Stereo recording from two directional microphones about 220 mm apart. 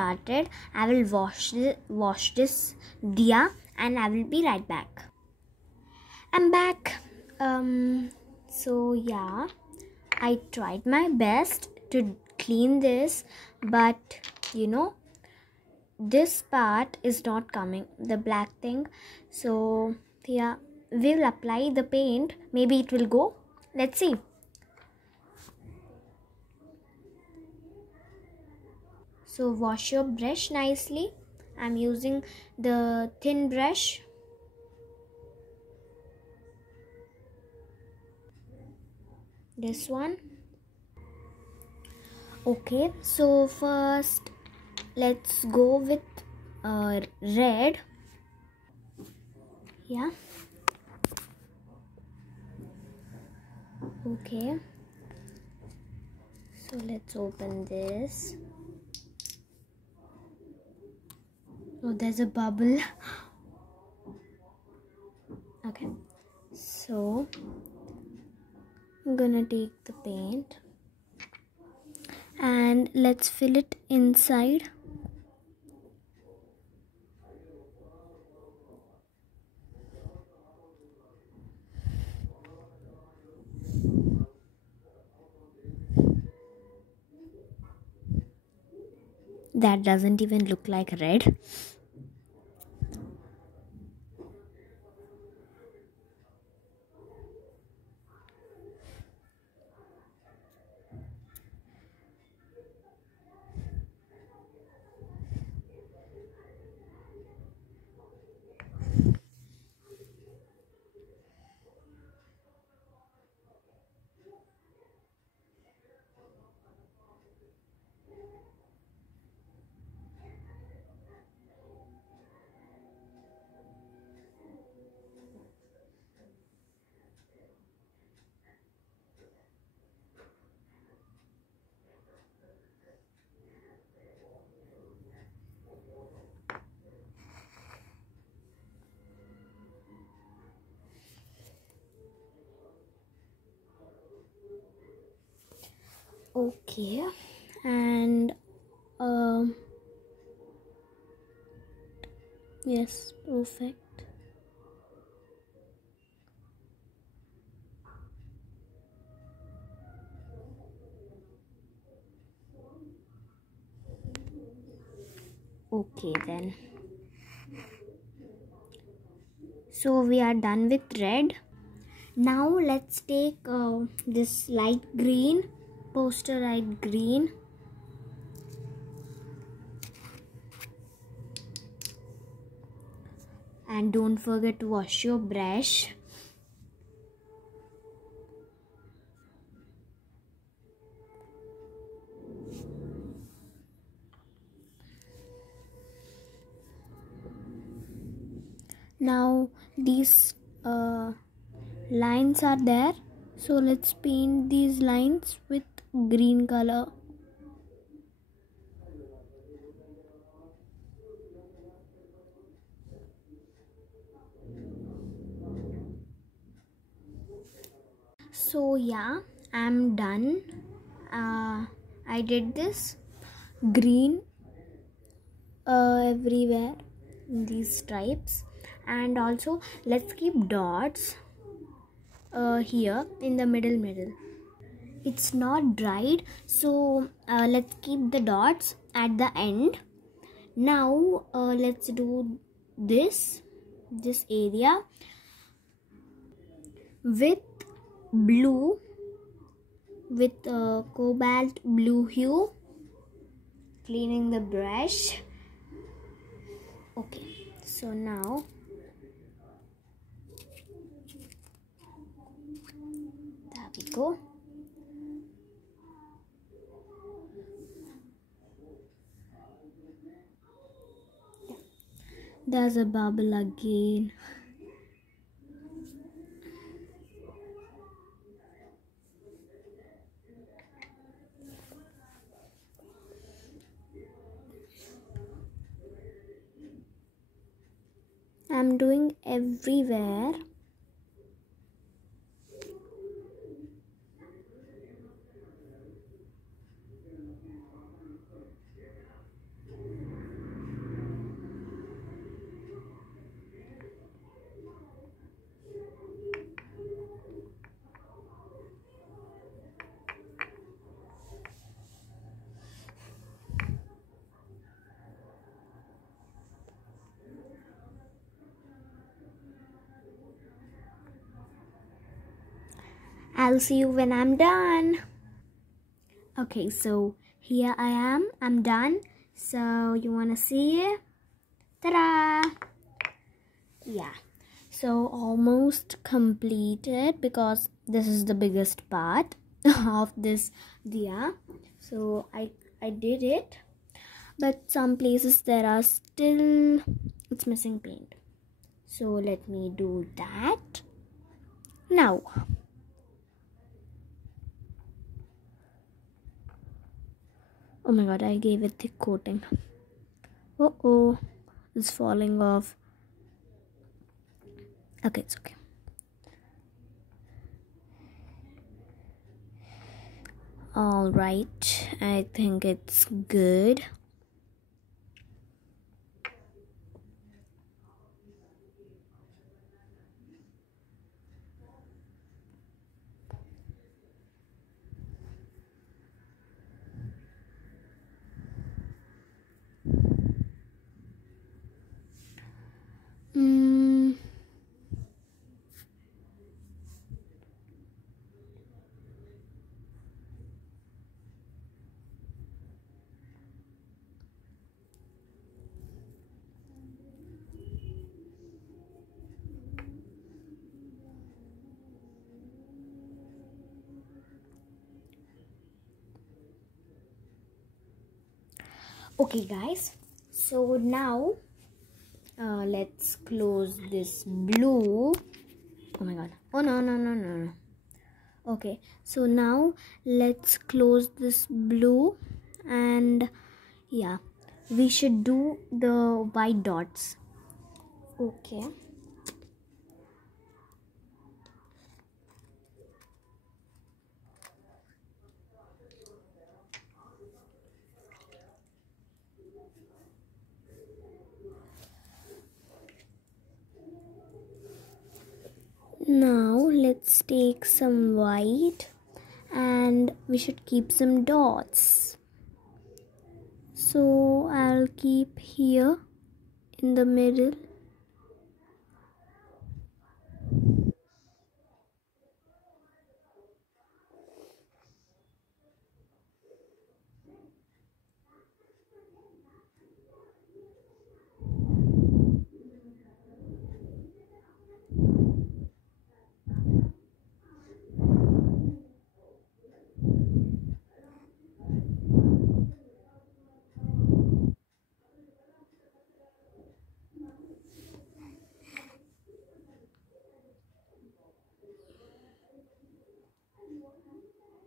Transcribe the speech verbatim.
started. I will wash this, wash this diya and I will be right back. I'm back. Um, so yeah, I tried my best to clean this, but you know, this part is not coming, the black thing. So yeah, we'll apply the paint. Maybe it will go. Let's see. So wash your brush nicely. I'm using the thin brush. This one. Okay, so first let's go with uh, red. Yeah. Okay. So let's open this. Oh, there's a bubble. Okay, so I'm gonna take the paint and let's fill it inside. That doesn't even look like red. Okay, and um yes, perfect. Okay then, so we are done with red. Now let's take uh, this light green, poster light green. And don't forget to wash your brush. Now these uh, lines are there, so let's paint these lines with green color. So yeah, I'm done. uh, I did this green uh, everywhere in these stripes, and also let's keep dots uh, here in the middle middle. It's not dried, so uh, let's keep the dots at the end. Now uh, let's do this this area with blue, with uh, cobalt blue hue. Cleaning the brush. Okay, so now there we go. There's a bubble again. I'm doing everywhere. I'll see you when I'm done. Okay, so here I am. I'm done. So you wanna see it? Ta-da! Yeah. So almost completed because this is the biggest part of this diya. So I I did it, but some places there are still it's missing paint. So let me do that now. Oh my god, I gave it thick coating. Uh oh, it's falling off. Okay, it's okay. All right, I think it's good. Mm. Okay guys, so now uh, let's close this blue. Oh my god, oh no no no no no. Okay, so now let's close this blue, and yeah, we should do the white dots. Okay, now let's take some white and we should keep some dots. So I'll keep here in the middle.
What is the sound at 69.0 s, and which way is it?
Speech, 15° left (ahead or behind).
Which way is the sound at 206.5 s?
20° left (ahead or behind).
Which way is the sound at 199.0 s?
20° left (ahead or behind).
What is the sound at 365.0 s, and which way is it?
Speech, 35° left (ahead or behind).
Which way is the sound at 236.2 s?
30° left (ahead or behind).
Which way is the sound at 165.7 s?
5° left (ahead or behind).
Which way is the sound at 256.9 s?
15° left (ahead or behind).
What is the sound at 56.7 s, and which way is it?
Speech, 5° left (ahead or behind).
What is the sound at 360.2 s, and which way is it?
Speech, 40° left (ahead or behind).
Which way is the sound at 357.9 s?
40° left (ahead or behind).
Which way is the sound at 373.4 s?
55° left (ahead or behind).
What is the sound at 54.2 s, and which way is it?
Speech, 5° left (ahead or behind).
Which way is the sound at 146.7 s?
15° left (ahead or behind).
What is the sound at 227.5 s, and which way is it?
A woman's voice, 5° left (ahead or behind).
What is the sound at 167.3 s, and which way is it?
Rub, 5° left (ahead or behind).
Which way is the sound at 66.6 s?
15° left (ahead or behind).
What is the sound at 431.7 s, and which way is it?
Speech, 45° left (ahead or behind).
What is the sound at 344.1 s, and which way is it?
A woman's voice, 10° left (ahead or behind).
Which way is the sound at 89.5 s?
35° left (ahead or behind).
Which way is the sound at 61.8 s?
Centre (ahead or behind).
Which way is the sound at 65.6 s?
5° left (ahead or behind).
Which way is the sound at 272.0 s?
10° left (ahead or behind).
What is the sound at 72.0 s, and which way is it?
A woman's voice, 25° left (ahead or behind).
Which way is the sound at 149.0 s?
20° left (ahead or behind).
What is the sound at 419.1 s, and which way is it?
A woman's voice, 5° left (ahead or behind).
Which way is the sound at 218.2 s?
Centre (ahead or behind).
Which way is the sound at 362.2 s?
55° left (ahead or behind).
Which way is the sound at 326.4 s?
10° left (ahead or behind).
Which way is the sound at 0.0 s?
Centre (ahead or behind).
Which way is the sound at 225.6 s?
20° left (ahead or behind).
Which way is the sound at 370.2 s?
35° left (ahead or behind).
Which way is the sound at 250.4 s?
20° left (ahead or behind).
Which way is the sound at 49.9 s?
5° left (ahead or behind).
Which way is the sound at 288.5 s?
15° left (ahead or behind).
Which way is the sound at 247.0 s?
15° left (ahead or behind).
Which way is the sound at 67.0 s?
10° left (ahead or behind).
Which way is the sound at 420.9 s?
5° left (ahead or behind).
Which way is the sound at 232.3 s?
5° left (ahead or behind).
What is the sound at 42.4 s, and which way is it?
Child singing, 10° left (ahead or behind).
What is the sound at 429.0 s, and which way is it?
Speech, 30° left (ahead or behind).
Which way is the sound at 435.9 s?
5° left (ahead or behind).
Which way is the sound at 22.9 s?
5° right (ahead or behind).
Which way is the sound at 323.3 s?
Centre (ahead or behind).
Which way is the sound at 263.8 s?
10° left (ahead or behind).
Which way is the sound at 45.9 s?
20° left (ahead or behind).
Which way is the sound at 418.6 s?
25° left (ahead or behind).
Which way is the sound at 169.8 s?
5° left (ahead or behind).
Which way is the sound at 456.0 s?
30° left (ahead or behind).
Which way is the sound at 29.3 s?
Centre (ahead or behind).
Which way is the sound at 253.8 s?
5° left (ahead or behind).